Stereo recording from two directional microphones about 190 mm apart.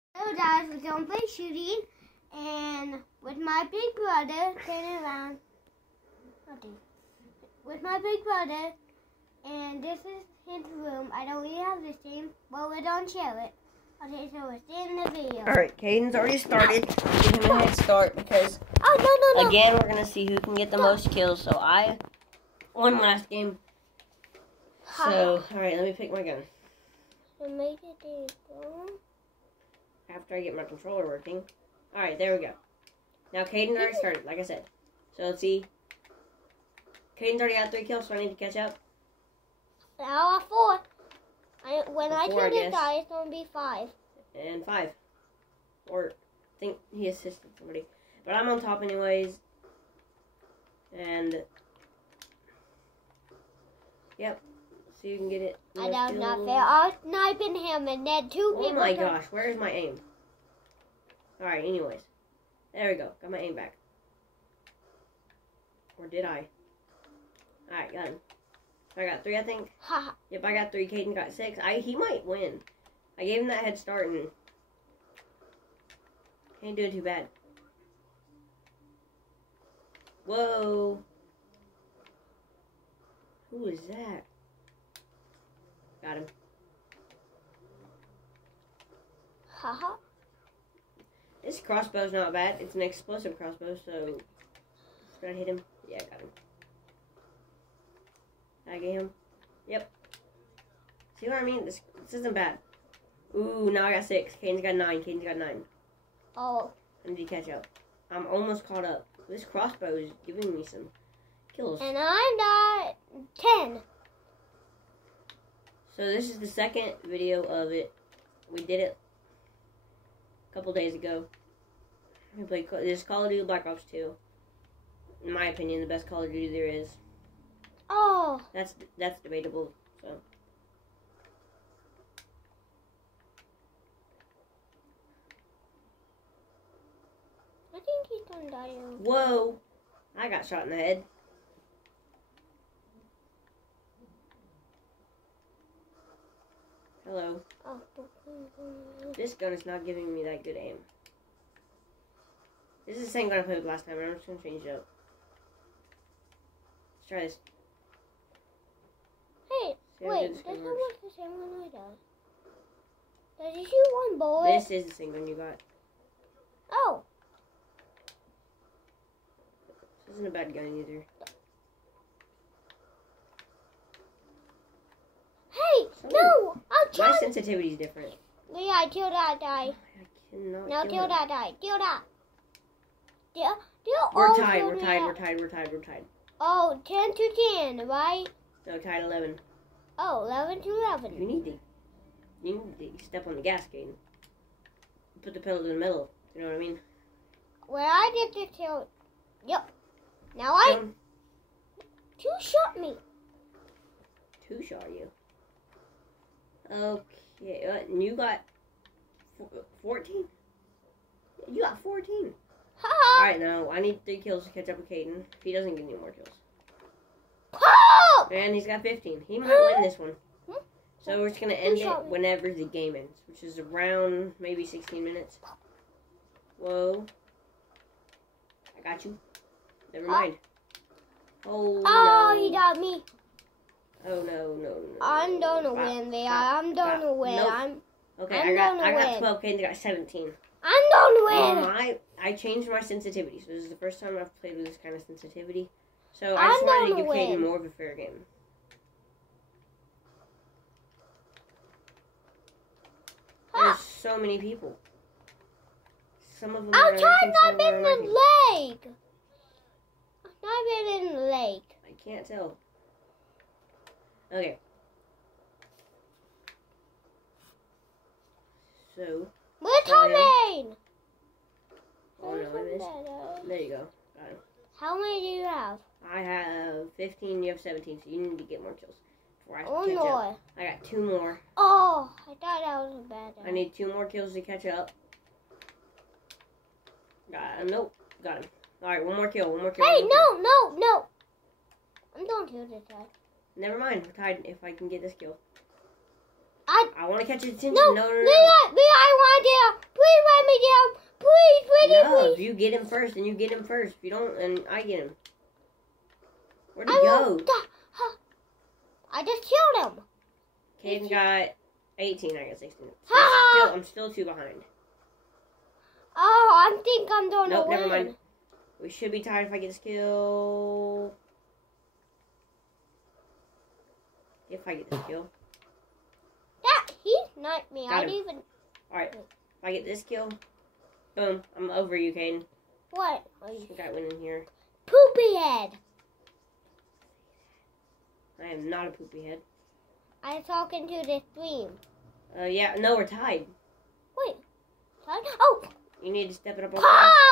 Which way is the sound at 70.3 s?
40° left (ahead or behind).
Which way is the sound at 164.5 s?
45° left (ahead or behind).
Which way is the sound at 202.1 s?
5° right (ahead or behind).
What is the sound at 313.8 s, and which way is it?
Speech, 45° left (ahead or behind).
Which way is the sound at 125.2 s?
45° left (ahead or behind).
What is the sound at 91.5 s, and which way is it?
Speech, 40° left (ahead or behind).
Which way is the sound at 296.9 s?
45° left (ahead or behind).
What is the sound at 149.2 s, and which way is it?
Speech, 40° left (ahead or behind).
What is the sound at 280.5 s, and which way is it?
Speech, 40° left (ahead or behind).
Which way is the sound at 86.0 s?
40° left (ahead or behind).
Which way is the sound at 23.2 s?
40° left (ahead or behind).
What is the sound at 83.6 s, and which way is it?
Speech, 40° left (ahead or behind).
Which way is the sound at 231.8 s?
5° right (ahead or behind).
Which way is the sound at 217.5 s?
5° right (ahead or behind).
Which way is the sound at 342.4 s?
40° left (ahead or behind).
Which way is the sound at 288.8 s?
45° left (ahead or behind).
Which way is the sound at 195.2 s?
45° left (ahead or behind).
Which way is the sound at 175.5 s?
5° right (ahead or behind).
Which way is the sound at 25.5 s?
40° left (ahead or behind).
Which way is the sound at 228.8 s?
45° left (ahead or behind).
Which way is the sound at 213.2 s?
40° left (ahead or behind).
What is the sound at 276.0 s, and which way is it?
Speech, 40° left (ahead or behind).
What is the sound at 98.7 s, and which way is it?
Speech, 40° left (ahead or behind).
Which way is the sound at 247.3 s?
45° left (ahead or behind).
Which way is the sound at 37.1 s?
40° left (ahead or behind).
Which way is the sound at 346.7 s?
5° right (ahead or behind).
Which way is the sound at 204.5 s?
40° left (ahead or behind).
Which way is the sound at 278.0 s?
40° left (ahead or behind).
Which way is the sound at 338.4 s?
45° left (ahead or behind).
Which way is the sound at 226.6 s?
40° left (ahead or behind).